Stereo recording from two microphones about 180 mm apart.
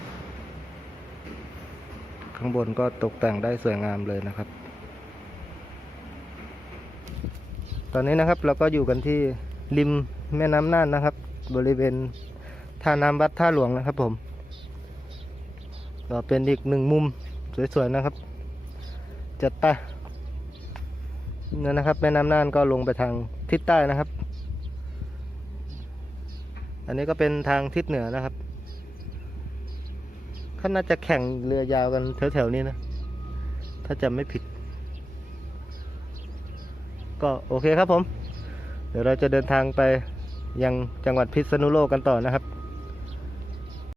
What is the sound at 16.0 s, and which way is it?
Speech, centre (ahead or behind).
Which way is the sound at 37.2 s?
Centre (ahead or behind).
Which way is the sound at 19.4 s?
10° left (ahead or behind).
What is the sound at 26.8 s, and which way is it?
Speech, centre (ahead or behind).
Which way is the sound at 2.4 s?
Centre (ahead or behind).